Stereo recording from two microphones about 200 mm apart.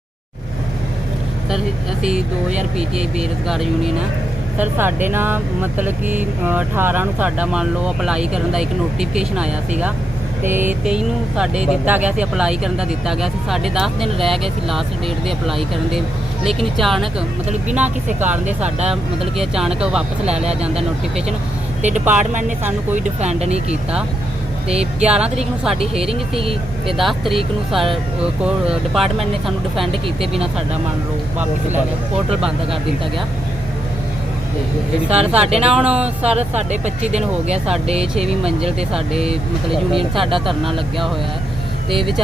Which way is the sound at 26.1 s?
30° right (ahead or behind).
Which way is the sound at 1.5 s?
5° right (ahead or behind).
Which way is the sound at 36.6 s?
35° right (ahead or behind).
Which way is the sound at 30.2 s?
30° right (ahead or behind).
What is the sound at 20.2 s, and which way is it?
Speech, 30° right (ahead or behind).